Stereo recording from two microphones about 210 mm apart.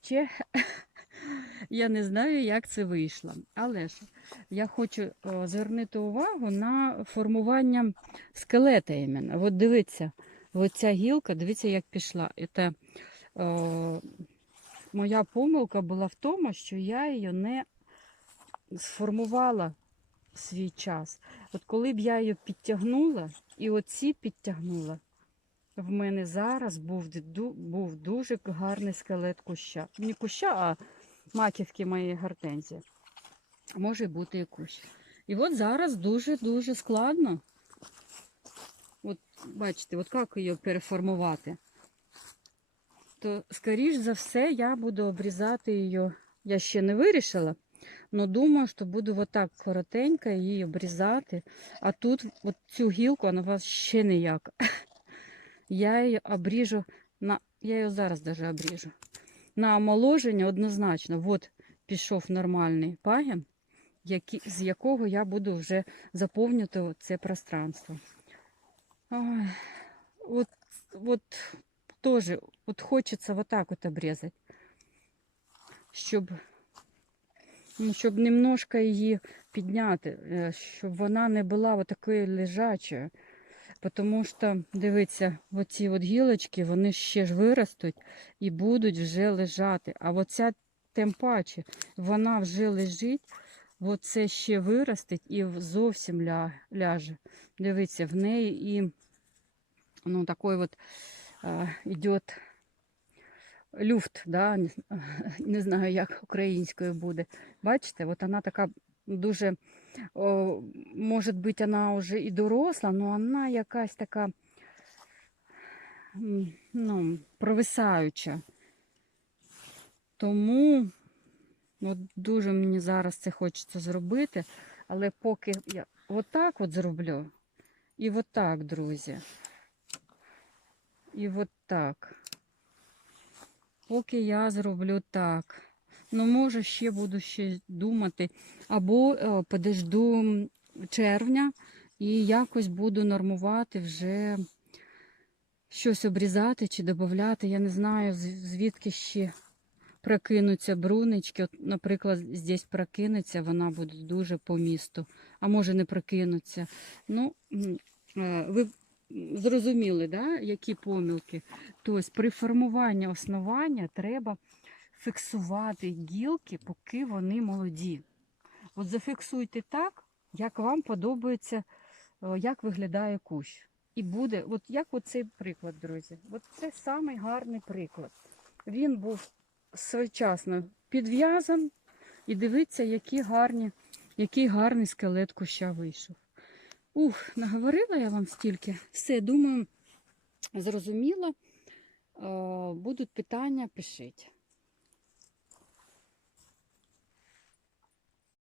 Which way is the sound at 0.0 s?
50° right (ahead or behind).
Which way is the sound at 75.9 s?
50° right (ahead or behind).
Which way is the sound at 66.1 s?
50° right (ahead or behind).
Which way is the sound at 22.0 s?
35° right (ahead or behind).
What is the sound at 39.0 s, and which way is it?
Speech, 45° right (ahead or behind).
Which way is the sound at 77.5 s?
50° right (ahead or behind).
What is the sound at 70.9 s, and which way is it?
Speech, 50° right (ahead or behind).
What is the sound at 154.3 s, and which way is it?
Speech, 50° right (ahead or behind).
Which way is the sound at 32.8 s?
45° left (ahead or behind).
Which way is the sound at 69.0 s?
50° right (ahead or behind).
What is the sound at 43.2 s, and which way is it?
Speech, 50° right (ahead or behind).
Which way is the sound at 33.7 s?
45° right (ahead or behind).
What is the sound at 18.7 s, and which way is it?
Speech, 35° right (ahead or behind).